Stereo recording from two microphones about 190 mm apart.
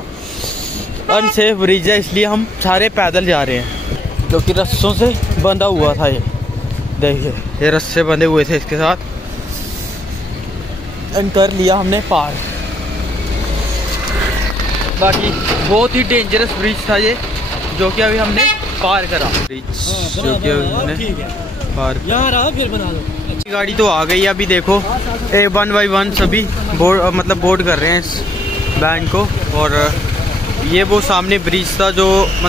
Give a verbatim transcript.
Unsafe bridge है, इसलिए हम सारे पैदल जा रहे हैं, क्योंकि रस्सों से बंधा हुआ था। ये देखिए, ये रस्से बंधे हुए थे इसके साथ। एंड कर लिया हमने पार। बाकी बहुत ही डेंजरस ब्रिज था ये, जो कि अभी हमने पार करा। ब्रिज जो कि हमने पार फिर बना दो। गाड़ी तो आ गई। अभी देखो ए वन बाई वन सभी बोर्ड मतलब बोर्ड कर रहे हैं इस वैन को। और ये वो सामने ब्रिज था जो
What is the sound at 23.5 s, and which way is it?
Speech, centre (ahead or behind).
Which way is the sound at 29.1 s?
5° left (ahead or behind).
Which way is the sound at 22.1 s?
40° left (ahead or behind).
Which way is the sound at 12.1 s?
5° right (ahead or behind).